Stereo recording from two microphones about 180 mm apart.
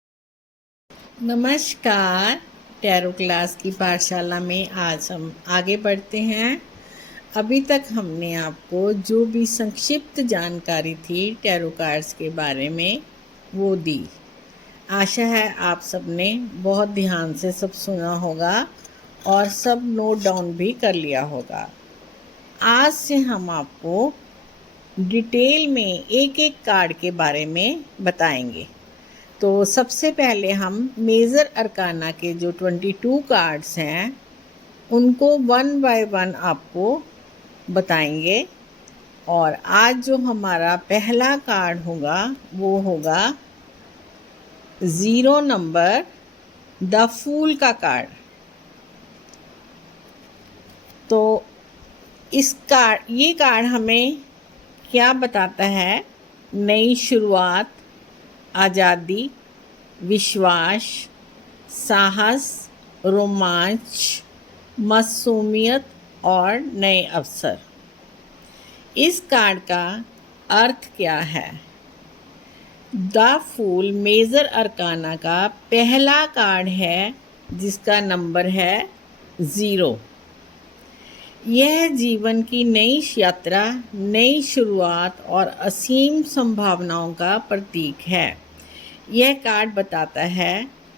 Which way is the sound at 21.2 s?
45° left (ahead or behind).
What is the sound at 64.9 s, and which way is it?
A woman's voice, 25° right (ahead or behind).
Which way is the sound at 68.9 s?
15° right (ahead or behind).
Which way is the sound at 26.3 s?
20° right (ahead or behind).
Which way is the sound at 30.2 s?
15° right (ahead or behind).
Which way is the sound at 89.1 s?
15° right (ahead or behind).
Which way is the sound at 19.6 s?
45° left (ahead or behind).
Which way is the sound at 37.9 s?
15° right (ahead or behind).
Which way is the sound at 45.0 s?
25° right (ahead or behind).